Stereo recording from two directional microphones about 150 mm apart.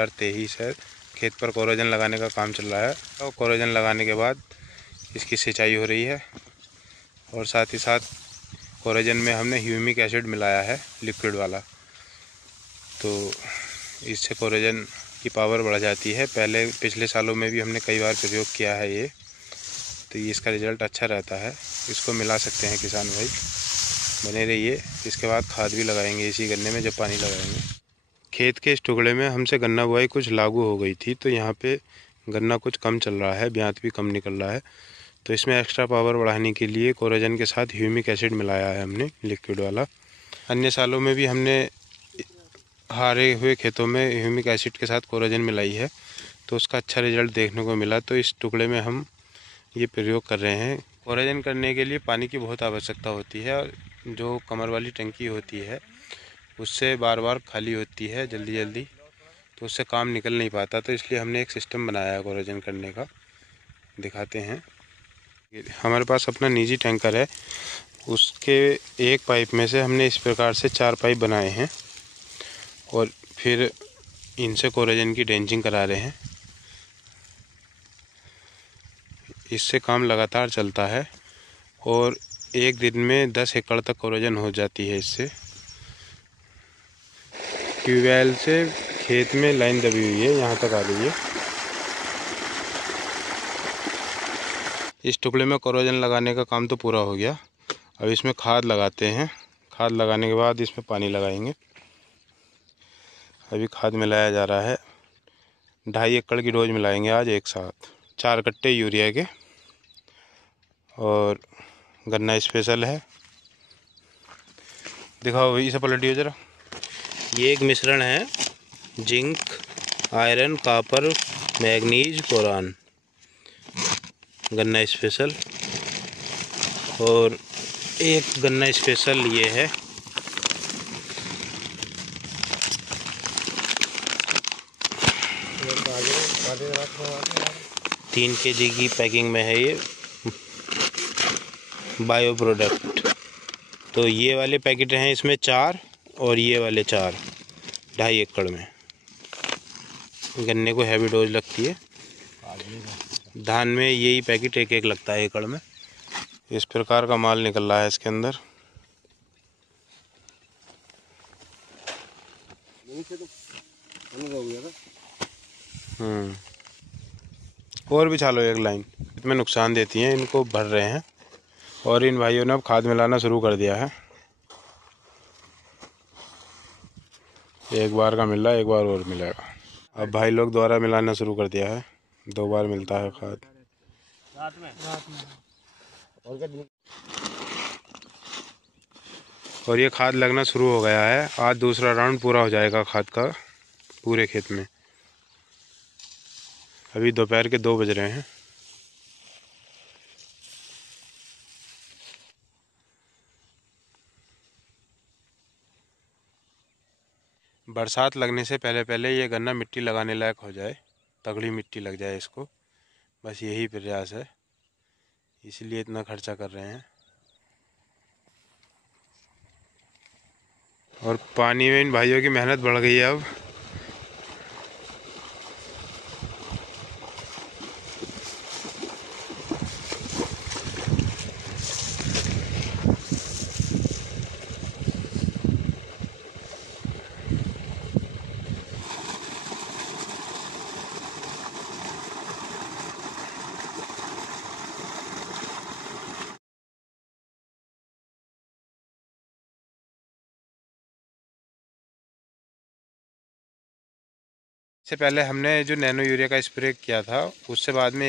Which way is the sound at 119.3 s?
65° right (ahead or behind).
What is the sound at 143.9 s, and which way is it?
Speech, centre (ahead or behind).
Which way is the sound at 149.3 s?
5° left (ahead or behind).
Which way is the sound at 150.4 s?
5° left (ahead or behind).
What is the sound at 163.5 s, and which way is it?
Wild animals, 60° right (ahead or behind).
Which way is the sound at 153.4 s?
Centre (ahead or behind).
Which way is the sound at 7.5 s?
5° left (ahead or behind).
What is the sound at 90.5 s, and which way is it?
Stream, 15° right (ahead or behind).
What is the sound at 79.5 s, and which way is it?
Speech, centre (ahead or behind).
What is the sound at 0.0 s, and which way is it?
Speech, 5° left (ahead or behind).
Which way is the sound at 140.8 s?
40° right (ahead or behind).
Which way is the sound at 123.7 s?
90° right.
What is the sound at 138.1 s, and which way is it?
Speech, 10° left (ahead or behind).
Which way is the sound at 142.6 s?
35° right (ahead or behind).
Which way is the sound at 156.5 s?
5° left (ahead or behind).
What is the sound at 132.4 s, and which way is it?
Crumpling, 60° right (ahead or behind).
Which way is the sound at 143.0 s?
35° right (ahead or behind).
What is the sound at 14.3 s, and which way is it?
Speech, 5° left (ahead or behind).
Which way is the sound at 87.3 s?
75° right (ahead or behind).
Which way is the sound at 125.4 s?
85° right.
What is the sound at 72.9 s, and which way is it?
Speech, 5° left (ahead or behind).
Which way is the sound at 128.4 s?
5° right (ahead or behind).